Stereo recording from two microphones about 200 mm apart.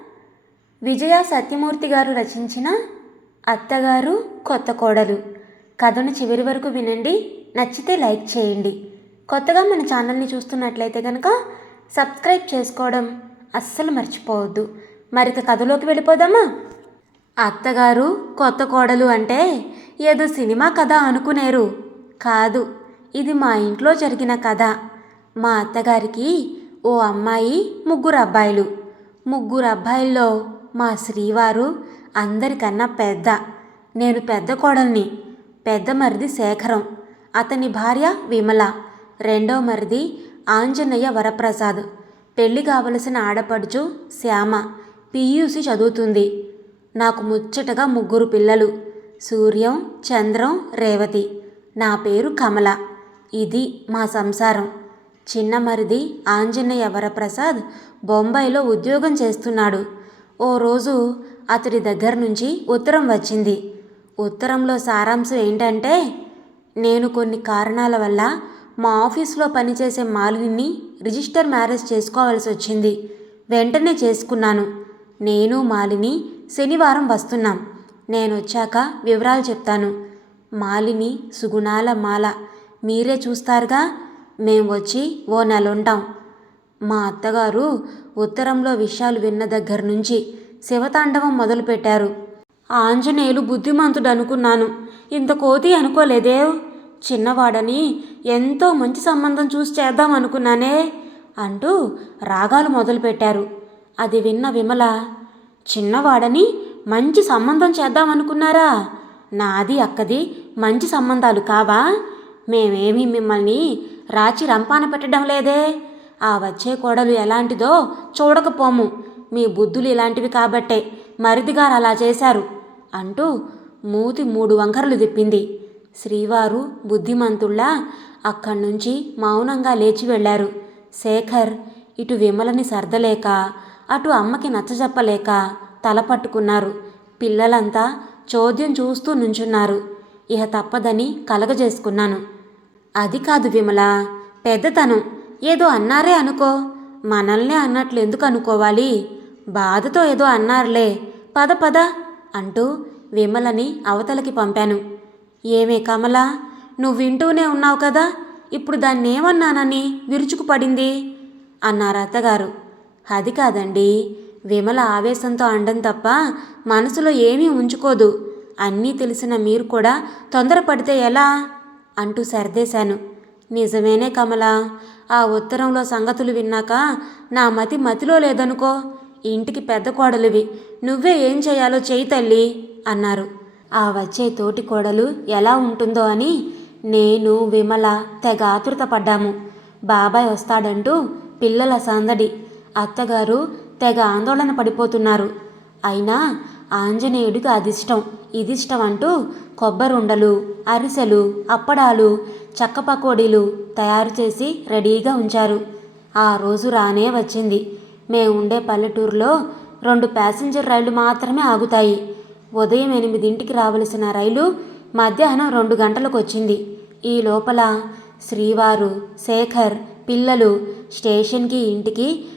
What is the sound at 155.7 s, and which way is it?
A woman's voice, 5° left (ahead or behind).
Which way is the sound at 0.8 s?
10° left (ahead or behind).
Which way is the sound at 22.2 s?
5° left (ahead or behind).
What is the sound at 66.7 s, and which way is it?
A woman's voice, centre (ahead or behind).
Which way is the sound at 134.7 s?
5° left (ahead or behind).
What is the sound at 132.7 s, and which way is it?
A woman's voice, 5° left (ahead or behind).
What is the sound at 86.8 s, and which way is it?
A woman's voice, centre (ahead or behind).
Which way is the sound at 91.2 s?
25° right (ahead or behind).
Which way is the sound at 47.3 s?
Centre (ahead or behind).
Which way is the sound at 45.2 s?
Centre (ahead or behind).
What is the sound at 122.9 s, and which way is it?
A woman's voice, 5° left (ahead or behind).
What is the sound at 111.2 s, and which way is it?
A woman's voice, 5° left (ahead or behind).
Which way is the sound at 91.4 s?
Centre (ahead or behind).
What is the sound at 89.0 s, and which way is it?
A woman's voice, centre (ahead or behind).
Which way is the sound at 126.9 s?
5° left (ahead or behind).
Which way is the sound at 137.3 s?
5° left (ahead or behind).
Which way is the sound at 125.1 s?
30° left (ahead or behind).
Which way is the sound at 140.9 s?
5° left (ahead or behind).